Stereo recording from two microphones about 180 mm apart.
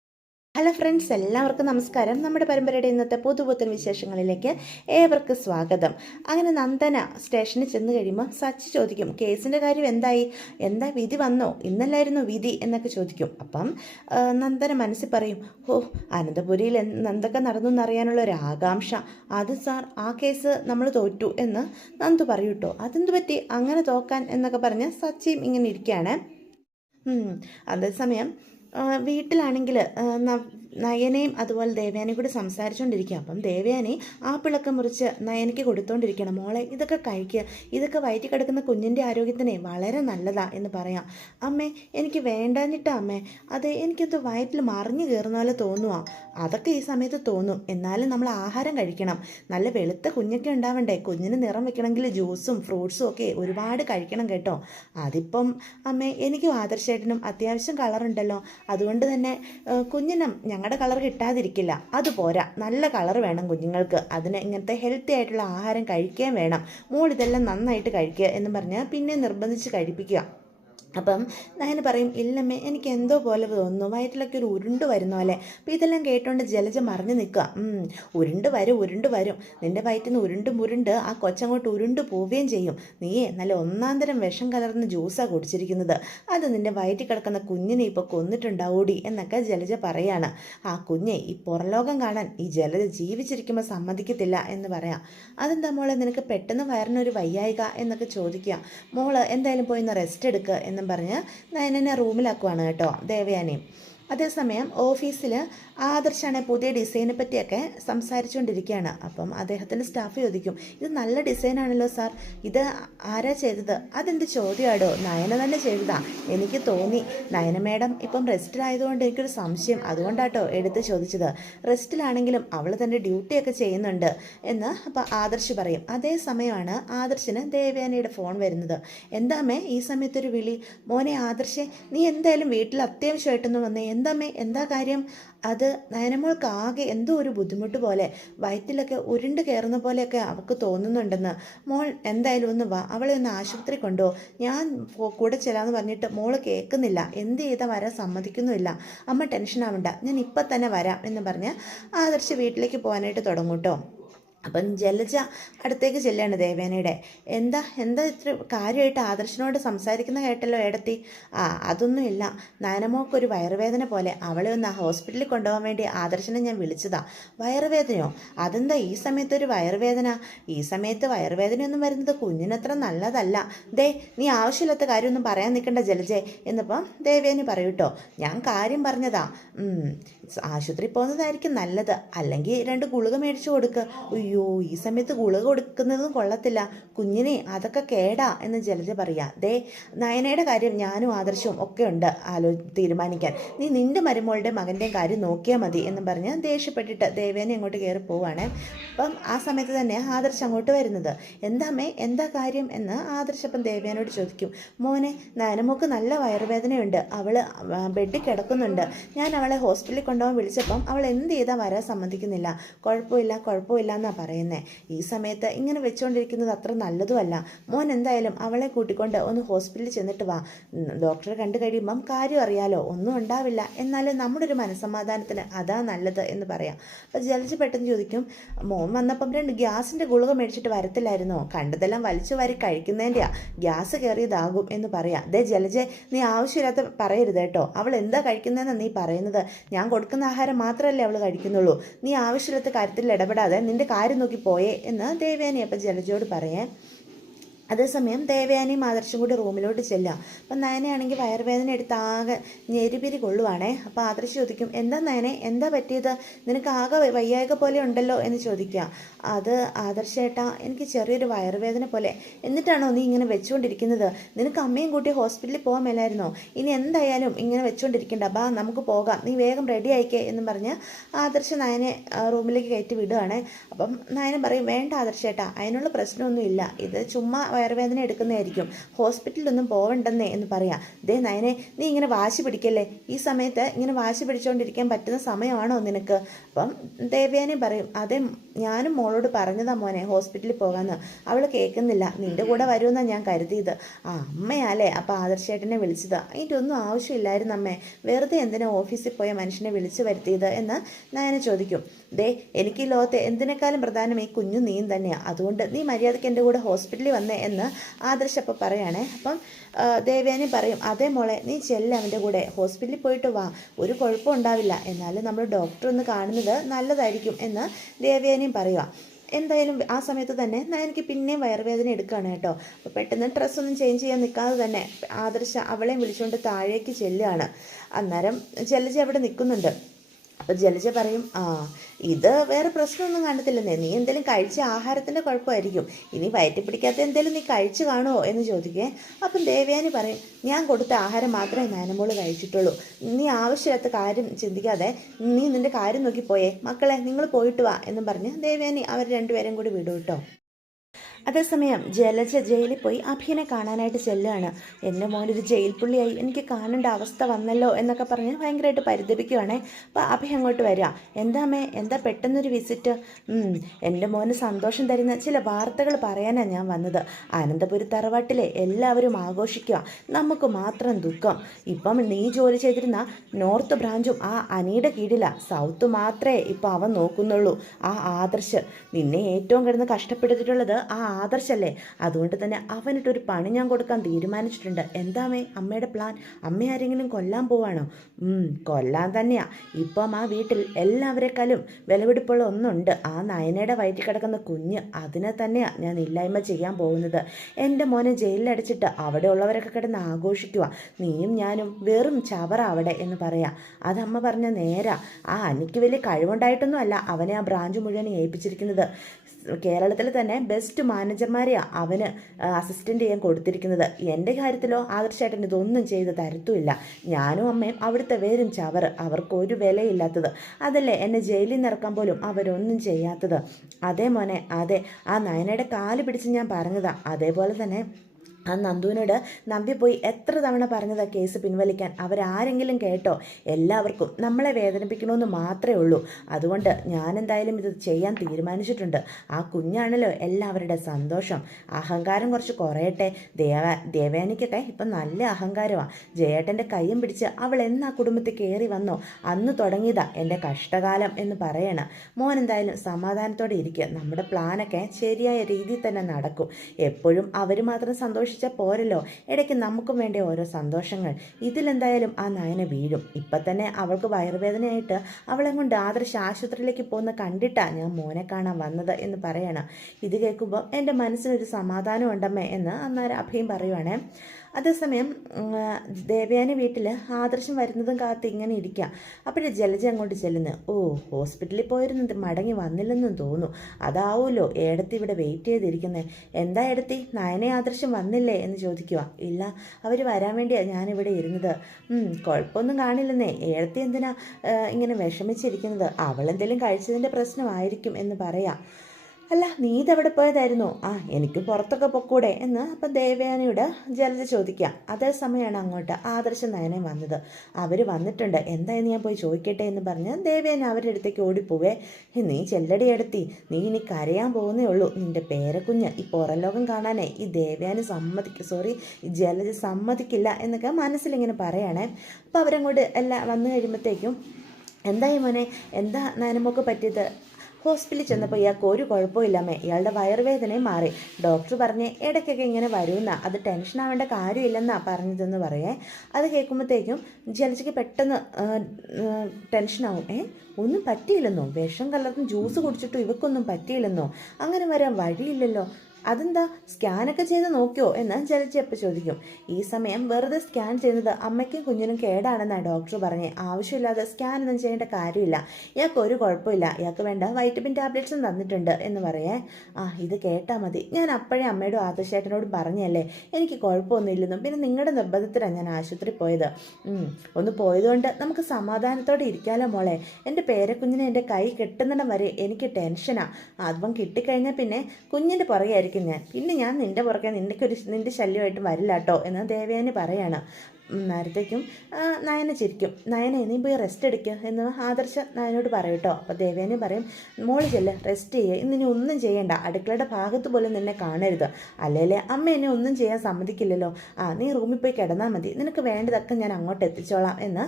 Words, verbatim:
Hello friends, എല്ലാവർക്കും നമസ്കാരം. നമ്മുടെ പരമ്പരയുടെ ഇന്നത്തെ പുതുപുത്തൻ വിശേഷങ്ങളിലേക്ക് ഏവർക്കും സ്വാഗതം. അങ്ങനെ നന്ദന സ്റ്റേഷനിൽ ചെന്ന് കഴിയുമ്പോൾ സച്ചി ചോദിക്കും, കേസിൻ്റെ കാര്യം എന്തായി, എന്താ വിധി വന്നോ, ഇന്നല്ലായിരുന്നു വിധി എന്നൊക്കെ ചോദിക്കും. അപ്പം നന്ദന മനസ്സിൽ പറയും, ഓ അനന്തപുരിയിൽ എന്തൊക്കെ നടന്നു എന്നറിയാനുള്ള ഒരു ആകാംക്ഷ. അത് സാർ, ആ കേസ് നമ്മൾ തോറ്റു എന്ന് നന്ദു പറയൂട്ടോ. അതെന്തു പറ്റി അങ്ങനെ തോക്കാൻ എന്നൊക്കെ പറഞ്ഞ് സച്ചിയും ഇങ്ങനെ ഇരിക്കുകയാണ്. അതേസമയം വീട്ടിലാണെങ്കിൽ നയനയും അതുപോലെ ദേവയാനയും കൂടി സംസാരിച്ചുകൊണ്ടിരിക്കുക. അപ്പം ദേവയാനി ആപ്പിളൊക്കെ മുറിച്ച് നയനയ്ക്ക് കൊടുത്തോണ്ടിരിക്കണം. മോളെ ഇതൊക്കെ കഴിക്കുക, ഇതൊക്കെ വയറ്റി കിടക്കുന്ന കുഞ്ഞിൻ്റെ ആരോഗ്യത്തിന് വളരെ നല്ലതാ എന്ന് പറയാം. അമ്മേ എനിക്ക് വേണ്ടാഞ്ഞിട്ടാ അമ്മേ, അത് എനിക്കെന്തോ വയറ്റിൽ മറിഞ്ഞു കയറുന്ന പോലെ തോന്നുക. അതൊക്കെ ഈ സമയത്ത് തോന്നും, എന്നാലും നമ്മൾ ആഹാരം കഴിക്കണം. നല്ല വെളുത്ത കുഞ്ഞൊക്കെ ഉണ്ടാവണ്ടേ, കുഞ്ഞിന് നിറം വെക്കണമെങ്കിൽ ജ്യൂസും ഫ്രൂട്ട്സും ഒക്കെ ഒരുപാട് കഴിക്കണം കേട്ടോ. അതിപ്പം അമ്മേ എനിക്കും ആദർശേട്ടനും അത്യാവശ്യം കളറുണ്ടല്ലോ, അതുകൊണ്ട് തന്നെ കുഞ്ഞിനും ഞങ്ങളുടെ കളർ കിട്ടാതിരിക്കില്ല. അതുപോരാ, നല്ല കളർ വേണം കുഞ്ഞുങ്ങൾക്ക്. അതിന് ഇങ്ങനത്തെ ഹെൽത്തി ആയിട്ടുള്ള ആഹാരം കഴിക്കുകയും വേണം. മോൾ ഇതെല്ലാം നന്നായിട്ട് കഴിക്കുക എന്ന് പറഞ്ഞാൽ പിന്നെ നിർബന്ധിച്ച് കഴിപ്പിക്കുക. അപ്പം നയന പറയും, ഇല്ലമ്മേ എനിക്ക് എന്തോ പോലെ തോന്നുന്നു, വയറ്റിലൊക്കെ ഒരു ഉരുണ്ട് വരുന്ന പോലെ. അപ്പം ഇതെല്ലാം കേട്ടോണ്ട് ജലജ മറിഞ്ഞു നിൽക്കുക. ഉരുണ്ട് വരും ഉരുണ്ട് വരും നിൻ്റെ വയറ്റിൽ നിന്ന് ഉരുണ്ട് മുരുണ്ട് ആ കൊച്ചങ്ങോട്ട് ഉരുണ്ട് പോവുകയും ചെയ്യും. നീയേ നല്ല ഒന്നാന്തരം വിഷം കലർന്ന ജ്യൂസാണ് കുടിച്ചിരിക്കുന്നത്, അത് നിൻ്റെ വയറ്റിൽ കിടക്കുന്ന കുഞ്ഞിനെ ഇപ്പോൾ കൊന്നിട്ടുണ്ടാവൂടി എന്നൊക്കെ ജലജ പറയാണ്. ആ കുഞ്ഞെ ഈ പുറലോകം കാണാൻ ഈ ജലജ ജീവിച്ചിരിക്കുമ്പോൾ സമ്മതിക്കത്തില്ല എന്ന് പറയാം. അതെന്താ മോളെ നിനക്ക് പെട്ടെന്ന് വയറിനൊരു വയ്യായിക എന്നൊക്കെ ചോദിക്കുക. മോള് എന്തായാലും പോയി ഒന്ന് റെസ്റ്റ് എടുക്കുക എന്ന് പറഞ്ഞ് നയനെ റൂമിലാക്കുവാണ് കേട്ടോ ദേവയാനി. അതേസമയം ഓഫീസിൽ ആദർശാണ് പുതിയ ഡിസൈനെ പറ്റിയൊക്കെ സംസാരിച്ചുകൊണ്ടിരിക്കുകയാണ്. അപ്പം അദ്ദേഹത്തിൻ്റെ സ്റ്റാഫ് ചോദിക്കും, ഇത് നല്ല ഡിസൈനാണല്ലോ സാർ, ഇത് ആരാ ചെയ്തത്? അതെന്ത് ചോദ്യമാടോ, നയന തന്നെ ചെയ്തതാ. എനിക്ക് തോന്നി നയന മേഡം ഇപ്പം റെസ്റ്റിലായതുകൊണ്ട് എനിക്കൊരു സംശയം, അതുകൊണ്ടാട്ടോ എടുത്ത് ചോദിച്ചത്. റെസ്റ്റിലാണെങ്കിലും അവൾ തൻ്റെ ഡ്യൂട്ടിയൊക്കെ ചെയ്യുന്നുണ്ട് എന്ന് അപ്പം ആദർശ് പറയും. അതേസമയമാണ് ആദർശിന് ദേവയാനിയുടെ ഫോൺ വരുന്നത്. എന്താമേ ഈ സമയത്തൊരു വിളി? മോനെ ആദർശേ, നീ എന്തായാലും വീട്ടിൽ അത്യാവശ്യമായിട്ടൊന്ന് വന്നേ. എന്താമ്മേ എന്താ കാര്യം? അത് നയനമോൾക്ക് ആകെ എന്തോ ഒരു ബുദ്ധിമുട്ട് പോലെ, വയറ്റിലൊക്കെ ഉരുണ്ട് കയറുന്ന പോലെയൊക്കെ അവൾക്ക് തോന്നുന്നുണ്ടെന്ന്. മോൾ എന്തായാലും ഒന്ന് വാ, അവളെ ഒന്ന് ആശുപത്രി കൊണ്ടോ. ഞാൻ കൂടെ ചെല്ലാന്ന് പറഞ്ഞിട്ട് മോള് കേൾക്കുന്നില്ല, എന്ത് ചെയ്താൽ വരാൻ സമ്മതിക്കുന്നുമില്ല. അമ്മ ടെൻഷൻ ആവണ്ട, ഞാൻ ഇപ്പം തന്നെ വരാം എന്ന് പറഞ്ഞ് ആദർശ് വീട്ടിലേക്ക് പോകാനായിട്ട് തുടങ്ങും കേട്ടോ. അപ്പം ജലജ അടുത്തേക്ക് ചെല്ലാണ് ദേവേനയുടെ. എന്താ എന്താ ഇത്ര കാര്യമായിട്ട് ആദർശനോട് സംസാരിക്കുന്ന കേട്ടല്ലോ ഏടത്തി? ആ അതൊന്നുമില്ല, നയനമോക്കൊരു വയറുവേദന പോലെ, അവളെ ഒന്ന് ഹോസ്പിറ്റലിൽ കൊണ്ടുപോകാൻ വേണ്ടി ആദർശനെ ഞാൻ വിളിച്ചതാ. വയറുവേദനയോ? അതെന്താ ഈ സമയത്തൊരു വയറുവേദന? ഈ സമയത്ത് വയറുവേദനയൊന്നും വരുന്നത് കുഞ്ഞിനത്ര നല്ലതല്ല. ദേ നീ ആവശ്യമില്ലാത്ത കാര്യമൊന്നും പറയാൻ നിൽക്കണ്ട ജലജെ എന്നിപ്പം ദേവേനി പറയൂട്ടോ. ഞാൻ കാര്യം പറഞ്ഞതാ. ആശുപത്രി പോകുന്നതായിരിക്കും നല്ലത്, അല്ലെങ്കിൽ രണ്ട് ഗുളിക മേടിച്ചു കൊടുക്കുക. അയ്യോ ഈ സമയത്ത് ഗുളിക കൊടുക്കുന്നതും കൊള്ളത്തില്ല കുഞ്ഞിനെ, അതൊക്കെ കേടാ എന്ന് ജലജ പറയാ. ദേ നയനയുടെ കാര്യം ഞാനും ആദർശവും ഒക്കെ ഉണ്ട് ആലോ തീരുമാനിക്കാൻ. നീ നിന്റെ മരുമോളുടെ മകൻ്റെയും കാര്യം നോക്കിയാൽ മതി എന്നും പറഞ്ഞ് ദേഷ്യപ്പെട്ടിട്ട് ദേവേനെ അങ്ങോട്ട് കയറി പോവാണ്. അപ്പം ആ സമയത്ത് തന്നെ ആദർശ് അങ്ങോട്ട് വരുന്നത്. എന്താമ്മേ എന്താ കാര്യം എന്ന് ആദർശപ്പം ദേവേനോട് ചോദിക്കും. മോനെ നയനമോക്ക് നല്ല വയറുവേദനയുണ്ട്, അവൾ ബെഡിൽ കിടക്കുന്നുണ്ട്. ഞാൻ അവളെ ഹോസ്പിറ്റലിൽ കൊണ്ടുപോകാൻ വിളിച്ചപ്പം അവൾ എന്ത് ചെയ്താൽ വരാൻ സമ്മതിക്കുന്നില്ല. കുഴപ്പമില്ല കുഴപ്പമില്ല എന്നാണ് പറയുന്നത്. ഈ സമയത്ത് ഇങ്ങനെ വെച്ചുകൊണ്ടിരിക്കുന്നത് അത്ര നല്ലതുമല്ല. മോൻ എന്തായാലും അവളെ കൂട്ടിക്കൊണ്ട് ഒന്ന് ഹോസ്പിറ്റലിൽ ചെന്നിട്ട് വാ. ഡോക്ടറെ കണ്ടു കഴിയുമ്പം കാര്യം അറിയാലോ, ഒന്നും ഉണ്ടാവില്ല, എന്നാലും നമ്മുടെ ഒരു മനസ്സമാധാനത്തിന് അതാ നല്ലത് എന്ന് പറയാം. അപ്പോൾ ജലജ പെട്ടെന്ന് ചോദിക്കും, മോൻ വന്നപ്പം രണ്ട് ഗ്യാസിൻ്റെ ഗുളിക മേടിച്ചിട്ട് വരത്തില്ലായിരുന്നോ? കണ്ടതെല്ലാം വലിച്ചു വാരി കഴിക്കുന്നതിൻ്റെയാ, ഗ്യാസ് കയറിയതാകും എന്ന് പറയാം. ദേ ജലജ നീ ആവശ്യമില്ലാത്ത പറയരുത് കേട്ടോ. അവൾ എന്താ കഴിക്കുന്നതെന്ന് നീ പറയുന്നത്? ഞാൻ കൊടുക്കുന്ന ആഹാരം മാത്രമല്ലേ അവൾ കഴിക്കുന്നുള്ളൂ. നീ ആവശ്യമില്ലാത്ത കാര്യത്തിൽ ഇടപെടാതെ നിന്റെ കാര്യം നോക്കി പോയേ എന്ന് ദേവയാനി അപ്പം ജലജയോട് പറയേ. അതേസമയം ദേവയാനിയും ആദർശം കൂടി റൂമിലോട്ട് ചെല്ലാം. അപ്പം നയനയാണെങ്കിൽ വയറുവേദന എടുത്ത് ആകെ ഞെരിപിരി കൊള്ളുവാണേ. അപ്പോൾ ആദർശ് ചോദിക്കും, എന്താ നയനെ എന്താ പറ്റിയത്? നിനക്ക് ആകെ വയ്യായക പോലെ ഉണ്ടല്ലോ എന്ന് ചോദിക്കുക. അത് ആദർശേട്ടാ എനിക്ക് ചെറിയൊരു വയറുവേദന പോലെ. എന്നിട്ടാണോ നീ ഇങ്ങനെ വെച്ചുകൊണ്ടിരിക്കുന്നത്? നിനക്ക് അമ്മയും കൂട്ടി ഹോസ്പിറ്റലിൽ പോകാൻ മേലായിരുന്നോ? ഇനി എന്തായാലും ഇങ്ങനെ വെച്ചുകൊണ്ടിരിക്കണ്ട, ബാ നമുക്ക് പോകാം, നീ വേഗം റെഡി ആയിക്കേ എന്നും പറഞ്ഞ് ആദർശ് നയനെ റൂമിലേക്ക് കയറ്റി വിടുകയാണ്. അപ്പം നയന പറയും, വേണ്ട ആദർശേട്ടാ, അതിനുള്ള പ്രശ്നമൊന്നുമില്ല, ഇത് ചുമ്മാ വയറുവേദന എടുക്കുന്നതായിരിക്കും, ഹോസ്പിറ്റലിലൊന്നും പോവണ്ടെന്നേ എന്ന് പറയാം. ദേ നയനെ നീ ഇങ്ങനെ വാശി പിടിക്കല്ലേ, ഈ സമയത്ത് ഇങ്ങനെ വാശി പിടിച്ചുകൊണ്ടിരിക്കാൻ പറ്റുന്ന സമയമാണോ നിനക്ക്? അപ്പം ദേവയാനി പറയും, അതെ ഞാനും മോളോട് പറഞ്ഞതാ മോനെ ഹോസ്പിറ്റലിൽ പോകാമെന്ന്, അവൾ കേൾക്കുന്നില്ല, നിന്റെ കൂടെ വരുമെന്നാണ് ഞാൻ കരുതിയത്. ആ അമ്മയാലേ അപ്പം ആദർശേട്ടനെ വിളിച്ചത്, അതിൻ്റെ ഒന്നും ആവശ്യമില്ലായിരുന്നു അമ്മേ, വെറുതെ എന്തിനാ ഓഫീസിൽ പോയ മനുഷ്യനെ വിളിച്ചു വരുത്തിയത് എന്ന് നയന ചോദിക്കും. ദേ എനിക്ക് ഈ ലോകത്തെ എന്തിനേക്കാളും പ്രധാനം ഈ കുഞ്ഞു നീയും തന്നെയാണ്, അതുകൊണ്ട് നീ മര്യാദയ്ക്ക് എൻ്റെ കൂടെ ഹോസ്പിറ്റലിൽ വന്നേ എന്ന് ആദർശ് അപ്പം പറയുകയാണേ. അപ്പം ദേവയാനി പറയും, അതേ മോളെ നീ ചെല്ല് അവൻ്റെ കൂടെ, ഹോസ്പിറ്റലിൽ പോയിട്ട് വാ, ഒരു കുഴപ്പം ഉണ്ടാവില്ല, എന്നാലും നമ്മൾ ഡോക്ടർ ഒന്ന് കാണുന്നത് നല്ലതായിരിക്കും എന്ന് ദേവയാനിയും പറയുക. എന്തായാലും ആ സമയത്ത് തന്നെ എനിക്ക് പിന്നെയും വയറുവേദന എടുക്കുകയാണ് കേട്ടോ. അപ്പോൾ പെട്ടെന്ന് ഡ്രസ്സൊന്നും ചേഞ്ച് ചെയ്യാൻ നിൽക്കാതെ തന്നെ ആദർശ അവളെയും വിളിച്ചുകൊണ്ട് താഴേക്ക് ചെല്ലുകയാണ്. അന്നേരം ജലജ അവിടെ നിൽക്കുന്നുണ്ട്. അപ്പോൾ ജലജ പറയും, ആ ഇത് വേറെ പ്രശ്നമൊന്നും കാണത്തില്ലെന്നേ, നീ എന്തെങ്കിലും കഴിച്ച ആഹാരത്തിൻ്റെ കുഴപ്പമായിരിക്കും, ഇനി വയറ്റി പിടിക്കാത്ത എന്തെങ്കിലും നീ കഴിച്ചു കാണുമോ എന്ന് ചോദിക്കേ. അപ്പം ദേവയാനി പറയും, ഞാൻ കൊടുത്ത ആഹാരം മാത്രമേ നയനമോള് കഴിച്ചിട്ടുള്ളൂ, നീ ആവശ്യമില്ലാത്ത കാര്യം ചിന്തിക്കാതെ നീ നിൻ്റെ കാര്യം നോക്കിപ്പോയേ, മക്കളെ നിങ്ങൾ പോയിട്ട് വാ എന്നും പറഞ്ഞ് ദേവയാനി അവർ രണ്ടുപേരും കൂടി വിടും കേട്ടോ. അതേസമയം ജലജ ജയിലിൽ പോയി അഭിയെ കാണാനായിട്ട് ചെല്ലുകയാണ്. എൻ്റെ മോനൊരു ജയിൽ പുള്ളിയായി, എനിക്ക് കാണേണ്ട അവസ്ഥ വന്നല്ലോ എന്നൊക്കെ പറഞ്ഞ് ഭയങ്കരമായിട്ട് പരിതപിക്കുകയാണേ. അപ്പോൾ അഭി അങ്ങോട്ട് വരിക. എന്താ അമ്മേ, എന്താ പെട്ടെന്നൊരു വിസിറ്റ്? എൻ്റെ മോന് സന്തോഷം തരുന്ന ചില വാർത്തകൾ പറയാനാണ് ഞാൻ വന്നത്. അനന്തപുരി തറവാട്ടിലെ എല്ലാവരും ആഘോഷിക്കുക, നമുക്ക് മാത്രം ദുഃഖം. ഇപ്പം നീ ജോലി ചെയ്തിരുന്ന നോർത്ത് ബ്രാഞ്ചും ആ അനിയുടെ കീഴിലാണ്, സൗത്ത് മാത്രമേ ഇപ്പം അവൻ നോക്കുന്നുള്ളൂ. ആ ആദർശ് നിന്നെ ഏറ്റവും കിടന്ന് കഷ്ടപ്പെടുത്തിയിട്ടുള്ളത് ആ ആദർശല്ലേ, അതുകൊണ്ട് തന്നെ അവനിട്ടൊരു പണി ഞാൻ കൊടുക്കാൻ തീരുമാനിച്ചിട്ടുണ്ട്. എന്താമേ അമ്മയുടെ പ്ലാൻ? അമ്മ ആരെങ്കിലും കൊല്ലാൻ പോവാണോ? കൊല്ലാൻ തന്നെയാ. ഇപ്പം ആ വീട്ടിൽ എല്ലാവരെക്കാളും വിലപിടിപ്പുള്ള ഒന്നുണ്ട്, ആ നയനയുടെ വയറ്റിൽ കിടക്കുന്ന കുഞ്ഞ്. അതിനെ തന്നെയാണ് ഞാൻ ഇല്ലായ്മ ചെയ്യാൻ പോകുന്നത്. എൻ്റെ മോനെ ജയിലിലടച്ചിട്ട് അവിടെ ഉള്ളവരൊക്കെ കിടന്ന് ആഘോഷിക്കുക, നീയും ഞാനും വെറും ചവറ അവിടെ എന്ന് പറയാം. അതമ്മ പറഞ്ഞ നേരാ. ആ എനിക്ക് വലിയ കഴിവുണ്ടായിട്ടൊന്നും അല്ല അവനെ ആ ബ്രാഞ്ച് മുഴുവൻ ഏൽപ്പിച്ചിരിക്കുന്നത്. കേരളത്തിൽ തന്നെ ബെസ്റ്റ് മാനേജർമാരെയാണ് അവന് അസിസ്റ്റൻ്റ് ചെയ്യാൻ കൊടുത്തിരിക്കുന്നത്. എൻ്റെ കാര്യത്തിലോ ആദർശേട്ടൻ ഇതൊന്നും ചെയ്ത് തരത്തുമില്ല. ഞാനും അമ്മയും അവിടുത്തെ വേരും ചവറ്, അവർക്ക് ഒരു വിലയില്ലാത്തത്. അതല്ലേ എന്നെ ജയിലിൽ നിന്ന് ഇറക്കാൻ പോലും അവരൊന്നും ചെയ്യാത്തത്. അതേ മോനെ, അതെ, ആ നയനയുടെ കാല് പിടിച്ച് ഞാൻ പറഞ്ഞതാ. അതേപോലെ തന്നെ ആ നന്ദുവിനോട് നമ്പി പോയി എത്ര തവണ പറഞ്ഞതാ കേസ് പിൻവലിക്കാൻ. അവരാരെങ്കിലും കേട്ടോ? എല്ലാവർക്കും നമ്മളെ വേദനിപ്പിക്കണമെന്ന് മാത്രമേ ഉള്ളൂ. അതുകൊണ്ട് ഞാൻ എന്തായാലും ഇത് ചെയ്യാൻ തീരുമാനിച്ചിട്ടുണ്ട്. ആ കുഞ്ഞാണല്ലോ എല്ലാവരുടെ സന്തോഷം. അഹങ്കാരം കുറച്ച് കുറയട്ടെ. ദേവ ദേവയാനിക്കൊക്കെ ഇപ്പം നല്ല അഹങ്കാരമാണ്. ജയേട്ടൻ്റെ കയ്യും പിടിച്ച് അവൾ എന്നാ കുടുംബത്തിൽ കയറി വന്നോ അന്ന് തുടങ്ങിയതാ എൻ്റെ കഷ്ടകാലം എന്ന് പറയണം. മോൻ എന്തായാലും സമാധാനത്തോടെ ഇരിക്കുക, നമ്മുടെ പ്ലാനൊക്കെ ശരിയായ രീതിയിൽ തന്നെ നടക്കും. എപ്പോഴും അവർ മാത്രം സന്തോഷം പോരല്ലോ, ഇടയ്ക്ക് നമുക്കും വേണ്ട ഓരോ സന്തോഷങ്ങൾ. ഇതിലെന്തായാലും ആ നയന വീഴും. ഇപ്പം തന്നെ അവൾക്ക് വയറുവേദനയായിട്ട് അവളെ കൊണ്ട് ആദർശ ആശുപത്രിയിലേക്ക് പോകുന്ന കണ്ടിട്ടാ ഞാൻ മോനെ കാണാൻ വന്നത് എന്ന് പറയണം. ഇത് കേൾക്കുമ്പോൾ എൻ്റെ മനസ്സിനൊരു സമാധാനം ഉണ്ടമ്മേ എന്ന് അന്നേരം അഭയം പറയുവാണേ. അതേസമയം ദേവയാനി വീട്ടിൽ ആദർശം വരുന്നതും കാത്ത് ഇങ്ങനെ ഇരിക്കുക. അപ്പോഴേ ജലജ അങ്ങോട്ട് ചെല്ലുന്നു. ഓ, ഹോസ്പിറ്റലിൽ പോയിരുന്നത് മടങ്ങി വന്നില്ലെന്നും തോന്നുന്നു. അതാവുമല്ലോ ഏടത്തി ഇവിടെ വെയിറ്റ് ചെയ്തിരിക്കുന്നത്. എന്താ ഏടത്തി, നയനെ ആദർശം വന്നില്ലേ എന്ന് ചോദിക്കുക. ഇല്ല, അവർ വരാൻ വേണ്ടിയാണ് ഞാനിവിടെ ഇരുന്നത്. കുഴപ്പമൊന്നും കാണില്ലെന്നേ. ഏടത്തി എന്തിനാ ഇങ്ങനെ വിഷമിച്ചിരിക്കുന്നത്? അവളെന്തെങ്കിലും കഴിച്ചതിൻ്റെ പ്രശ്നമായിരിക്കും എന്ന് പറയാം. അല്ല, നീ ഇതെവിടെ പോയതായിരുന്നു? ആ, എനിക്ക് പുറത്തൊക്കെ പൊക്കൂടെ എന്ന് അപ്പം ദേവയാനിയോട് ജലജ ചോദിക്കാം. അതേ സമയമാണ് അങ്ങോട്ട് ആദർശ നയനം വന്നത്. അവർ വന്നിട്ടുണ്ട്, എന്തായെന്ന് ഞാൻ പോയി ചോദിക്കട്ടെ എന്ന് പറഞ്ഞ് ദേവയാനി അവരുടെ അടുത്തേക്ക് ഓടിപ്പോവേ. നീ ചെല്ലടി എടുത്തി, നീ ഇനി കരയാൻ പോകുന്നേ ഉള്ളൂ. നിൻ്റെ പേരക്കുഞ്ഞ് ഈ പുറലോകം കാണാനേ ഈ ദേവയാനി സമ്മതിക്ക സോറി ഈ ജലജ സമ്മതിക്കില്ല എന്നൊക്കെ മനസ്സിലിങ്ങനെ പറയണേ. അപ്പോൾ അവരങ്ങോട്ട് എല്ലാം വന്നു കഴിയുമ്പോഴത്തേക്കും എന്തായി മോനെ, എന്താ നയനമൊക്കെ പറ്റിയത്? ഹോസ്പിറ്റലിൽ ചെന്നപ്പോൾ ഇയാൾക്ക് ഒരു കുഴപ്പമില്ലാമേ, ഇയാളുടെ വയറുവേദനയും മാറി. ഡോക്ടർ പറഞ്ഞേ ഇടയ്ക്കൊക്കെ ഇങ്ങനെ വരുമെന്നാ, അത് ടെൻഷൻ ആവേണ്ട കാര്യമില്ലെന്നാ പറഞ്ഞതെന്ന് പറയേ. അത് കേൾക്കുമ്പോഴത്തേക്കും ജലജയ്ക്ക് പെട്ടെന്ന് ടെൻഷനാവും. ഏ ഒന്നും പറ്റിയില്ലെന്നോ? വിഷം കലർന്ന് ജ്യൂസ് കുടിച്ചിട്ടും ഇവക്കൊന്നും പറ്റിയില്ലെന്നോ? അങ്ങനെ വരാൻ വഴിയില്ലല്ലോ. അതെന്താ, സ്കാനൊക്കെ ചെയ്ത് നോക്കിയോ എന്ന് ജലജ എപ്പോൾ ചോദിക്കും. ഈ സമയം വെറുതെ സ്കാൻ ചെയ്യുന്നത് അമ്മയ്ക്കും കുഞ്ഞിനും കേടാണെന്നാണ് ഡോക്ടർ പറഞ്ഞേ. ആവശ്യമില്ലാതെ സ്കാൻ ഒന്നും ചെയ്യേണ്ട കാര്യമില്ല, ഇയാൾക്ക് ഒരു കുഴപ്പമില്ല, ഇയാൾക്ക് വേണ്ട വൈറ്റമിൻ ടാബ്ലറ്റ്സും തന്നിട്ടുണ്ട് എന്ന് പറയേ. ആ, ഇത് കേട്ടാൽ മതി. ഞാൻ അപ്പോഴേ അമ്മയോടും ആദർശേട്ടനോടും പറഞ്ഞല്ലേ എനിക്ക് കുഴപ്പമൊന്നുമില്ലെന്നും പിന്നെ നിങ്ങളുടെ നിർബന്ധത്തിലാണ് ഞാൻ ആശുപത്രി പോയത്. ഒന്ന് പോയതുകൊണ്ട് നമുക്ക് സമാധാനത്തോടെ ഇരിക്കാമല്ലോ മോളെ. എൻ്റെ പേരക്കുഞ്ഞിനെ എൻ്റെ കൈ കെട്ടുന്നിടം വരെ എനിക്ക് ടെൻഷനാണ്. അതും കിട്ടിക്കഴിഞ്ഞാൽ പിന്നെ കുഞ്ഞിൻ്റെ പുറകെ ഞാൻ പിന്നെ ഞാൻ നിൻ്റെ പുറകെ നിൻ്റെ ഒരു നിൻ്റെ ശല്യമായിട്ട് വരില്ല കേട്ടോ എന്ന് ദേവയാനി പറയാണ്. നേരത്തേക്കും നയന ചിരിക്കും. നയന നീ പോയി റെസ്റ്റ് എടുക്കുക എന്ന് ആദർശ നയനോട് പറയും കേട്ടോ. അപ്പോൾ ദേവയാനി പറയും, മോള് ചെല്ല് റെസ്റ്റ് ചെയ്യുക, ഇന്നിനി ഒന്നും ചെയ്യണ്ട, അടുക്കളയുടെ ഭാഗത്ത് പോലും നിന്നെ കാണരുത്, അല്ലേലേ അമ്മ എന്നെ ഒന്നും ചെയ്യാൻ സമ്മതിക്കില്ലല്ലോ. ആ, നീ റൂമിൽ പോയി കിടന്നാൽ മതി, നിനക്ക് വേണ്ടതൊക്കെ ഞാൻ അങ്ങോട്ട് എത്തിച്ചോളാം എന്ന്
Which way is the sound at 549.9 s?
15° left (ahead or behind).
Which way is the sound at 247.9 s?
15° left (ahead or behind).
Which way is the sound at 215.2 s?
15° left (ahead or behind).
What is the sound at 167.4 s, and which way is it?
A woman's voice, 15° left (ahead or behind).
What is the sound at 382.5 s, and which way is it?
A woman's voice, 10° left (ahead or behind).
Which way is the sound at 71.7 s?
15° left (ahead or behind).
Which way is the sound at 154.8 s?
15° left (ahead or behind).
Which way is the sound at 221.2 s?
10° left (ahead or behind).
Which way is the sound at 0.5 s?
5° left (ahead or behind).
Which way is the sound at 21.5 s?
25° left (ahead or behind).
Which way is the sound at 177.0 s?
5° left (ahead or behind).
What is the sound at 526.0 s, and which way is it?
A woman's voice, 15° left (ahead or behind).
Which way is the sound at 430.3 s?
10° left (ahead or behind).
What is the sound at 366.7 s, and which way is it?
A woman's voice, 10° left (ahead or behind).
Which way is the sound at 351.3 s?
10° left (ahead or behind).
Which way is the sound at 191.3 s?
10° left (ahead or behind).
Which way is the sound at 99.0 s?
15° left (ahead or behind).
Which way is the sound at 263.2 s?
10° left (ahead or behind).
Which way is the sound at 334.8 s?
10° left (ahead or behind).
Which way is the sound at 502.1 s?
15° left (ahead or behind).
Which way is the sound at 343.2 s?
10° left (ahead or behind).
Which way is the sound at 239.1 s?
15° left (ahead or behind).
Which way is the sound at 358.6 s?
5° left (ahead or behind).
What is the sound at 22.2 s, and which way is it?
A woman's voice, 10° left (ahead or behind).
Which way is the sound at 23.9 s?
5° left (ahead or behind).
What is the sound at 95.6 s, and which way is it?
A woman's voice, 5° left (ahead or behind).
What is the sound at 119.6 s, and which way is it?
A woman's voice, 15° left (ahead or behind).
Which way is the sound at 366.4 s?
20° left (ahead or behind).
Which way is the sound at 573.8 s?
15° left (ahead or behind).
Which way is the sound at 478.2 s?
10° left (ahead or behind).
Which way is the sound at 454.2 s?
15° left (ahead or behind).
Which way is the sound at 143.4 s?
15° left (ahead or behind).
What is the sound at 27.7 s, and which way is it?
A woman's voice, 10° left (ahead or behind).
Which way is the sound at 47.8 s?
10° left (ahead or behind).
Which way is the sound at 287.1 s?
15° left (ahead or behind).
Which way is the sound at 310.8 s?
15° left (ahead or behind).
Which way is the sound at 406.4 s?
10° left (ahead or behind).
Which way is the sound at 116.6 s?
15° left (ahead or behind).